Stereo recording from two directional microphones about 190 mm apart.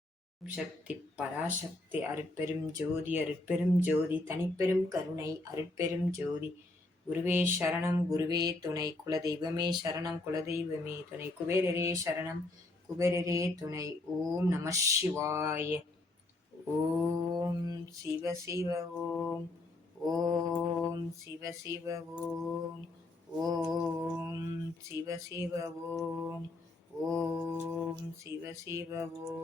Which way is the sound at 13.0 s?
15° right (ahead or behind).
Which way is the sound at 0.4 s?
5° right (ahead or behind).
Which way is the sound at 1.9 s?
10° right (ahead or behind).